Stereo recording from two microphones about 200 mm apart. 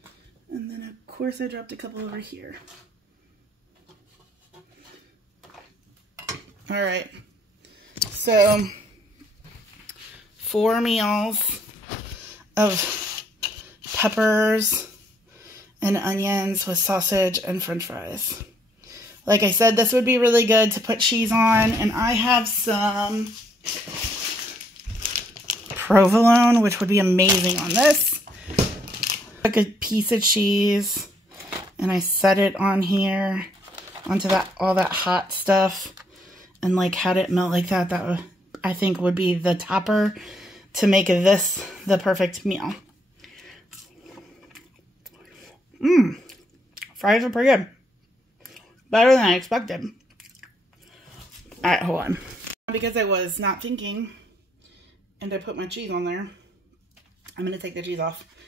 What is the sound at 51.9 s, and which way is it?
Speech, 10° right (ahead or behind).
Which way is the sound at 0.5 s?
50° right (ahead or behind).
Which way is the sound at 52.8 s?
65° right (ahead or behind).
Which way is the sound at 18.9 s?
15° right (ahead or behind).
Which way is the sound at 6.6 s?
60° right (ahead or behind).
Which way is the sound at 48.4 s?
Centre (ahead or behind).